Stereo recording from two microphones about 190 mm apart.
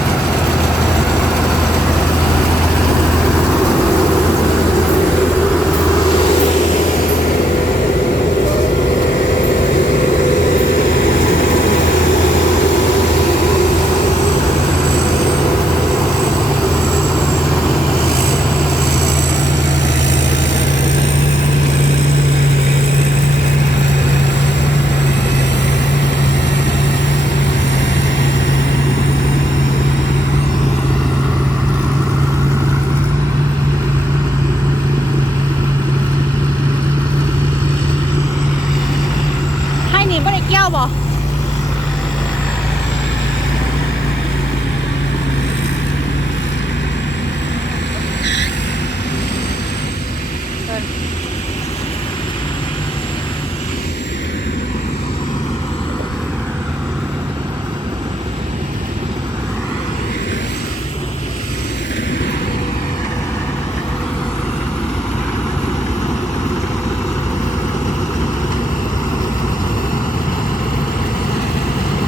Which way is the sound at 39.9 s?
30° left (ahead or behind).